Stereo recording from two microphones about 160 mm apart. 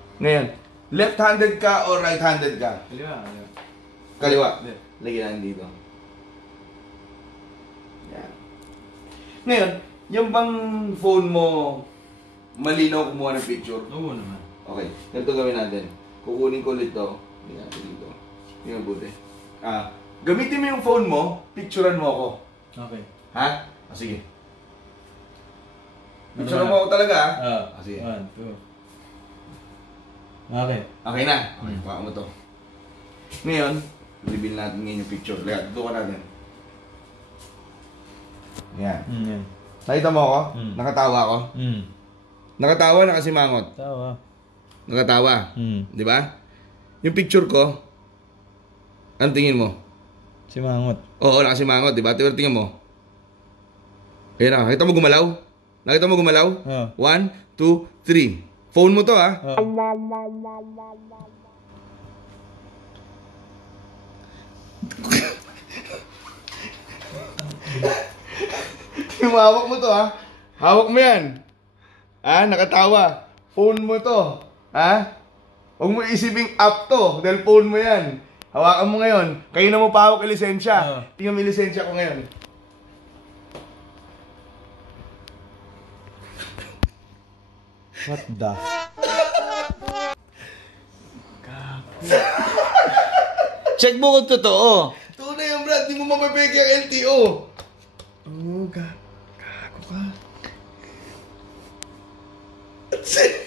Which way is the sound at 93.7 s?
30° right (ahead or behind).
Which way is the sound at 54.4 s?
80° right.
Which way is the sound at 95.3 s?
40° right (ahead or behind).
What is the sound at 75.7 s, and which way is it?
A man's voice, 15° left (ahead or behind).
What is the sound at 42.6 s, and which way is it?
Speech, 65° right (ahead or behind).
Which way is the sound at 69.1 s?
Centre (ahead or behind).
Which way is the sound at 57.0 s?
90° right.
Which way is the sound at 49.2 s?
90° right.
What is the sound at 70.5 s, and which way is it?
A man's voice, 40° left (ahead or behind).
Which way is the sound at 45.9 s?
75° right (ahead or behind).